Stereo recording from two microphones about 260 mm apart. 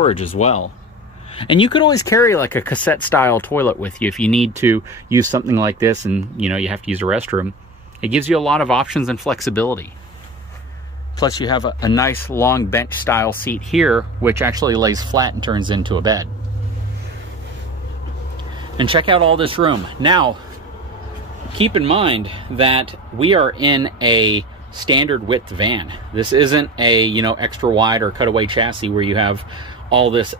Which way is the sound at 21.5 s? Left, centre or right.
Right.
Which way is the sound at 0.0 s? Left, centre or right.
Left.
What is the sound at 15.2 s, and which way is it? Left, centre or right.
Speech, centre.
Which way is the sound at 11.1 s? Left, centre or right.
Centre.